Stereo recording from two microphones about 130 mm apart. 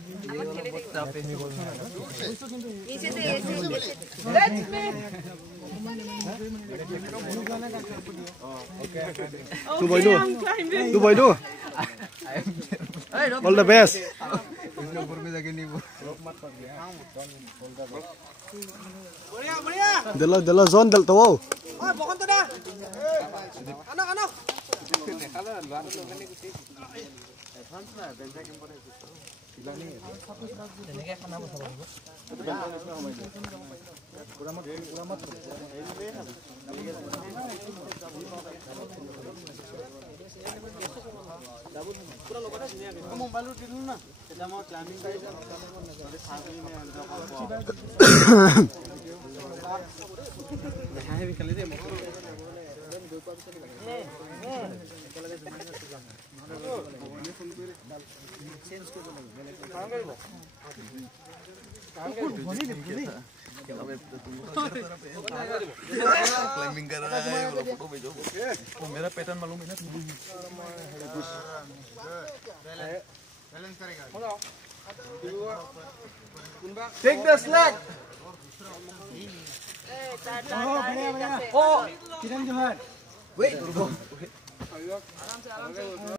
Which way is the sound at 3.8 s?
20° right (ahead or behind).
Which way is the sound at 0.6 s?
10° left (ahead or behind).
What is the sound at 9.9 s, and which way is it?
Speech, 5° right (ahead or behind).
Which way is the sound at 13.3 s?
15° left (ahead or behind).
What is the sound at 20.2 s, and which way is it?
Speech, 25° left (ahead or behind).